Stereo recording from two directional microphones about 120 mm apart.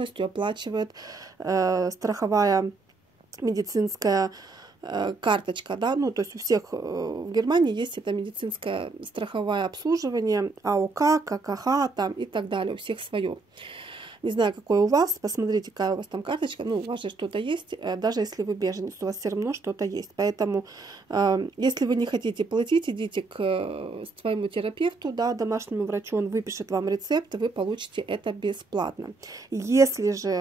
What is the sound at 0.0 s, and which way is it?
Speech, 45° right (ahead or behind).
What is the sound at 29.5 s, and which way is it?
Speech, 25° right (ahead or behind).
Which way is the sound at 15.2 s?
30° right (ahead or behind).